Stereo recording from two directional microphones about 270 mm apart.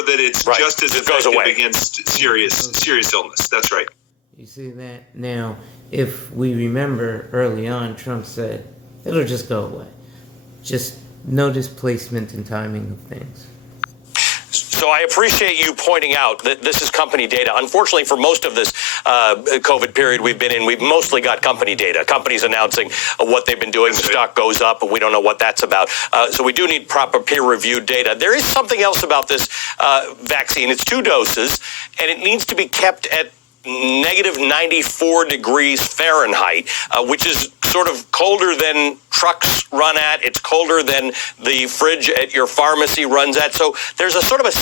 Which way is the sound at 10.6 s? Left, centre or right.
Centre.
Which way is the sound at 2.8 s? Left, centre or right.
Left.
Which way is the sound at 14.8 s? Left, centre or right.
Left.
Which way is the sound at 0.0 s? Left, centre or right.
Left.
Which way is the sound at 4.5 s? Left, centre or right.
Centre.